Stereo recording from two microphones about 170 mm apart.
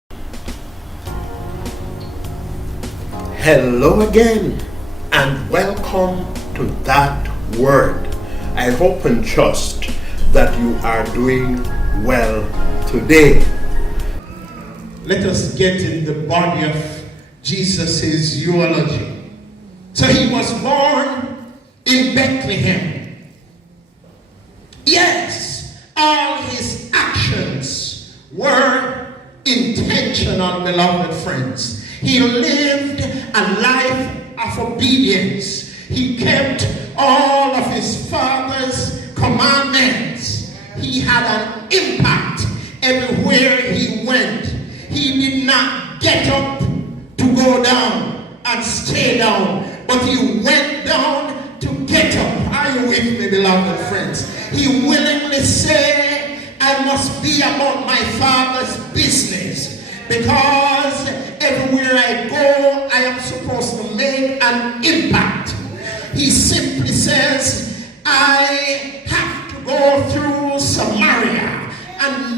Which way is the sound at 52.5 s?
35° left (ahead or behind).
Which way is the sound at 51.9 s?
35° left (ahead or behind).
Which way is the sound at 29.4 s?
35° left (ahead or behind).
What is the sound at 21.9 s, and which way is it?
Speech, 35° left (ahead or behind).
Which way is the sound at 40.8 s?
35° left (ahead or behind).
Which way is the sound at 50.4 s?
35° left (ahead or behind).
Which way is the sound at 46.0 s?
35° left (ahead or behind).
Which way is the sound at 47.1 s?
35° left (ahead or behind).